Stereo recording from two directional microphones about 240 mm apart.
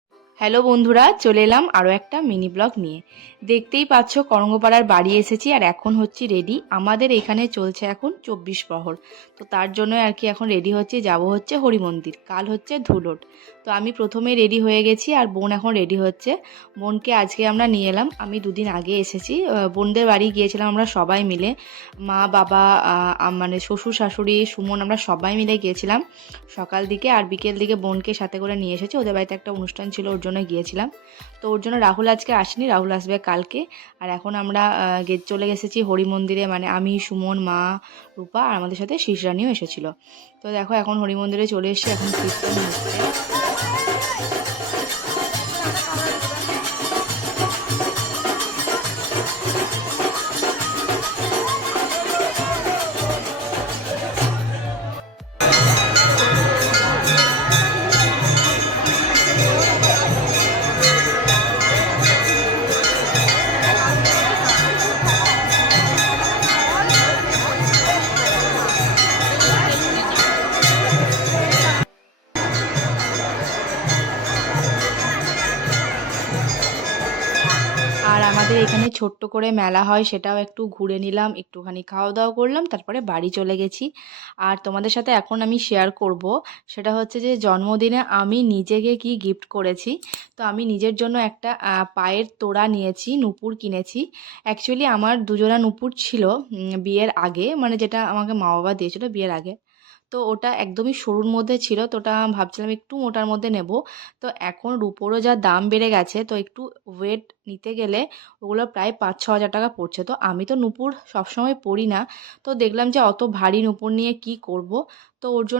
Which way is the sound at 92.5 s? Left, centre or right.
Right.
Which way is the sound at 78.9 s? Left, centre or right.
Right.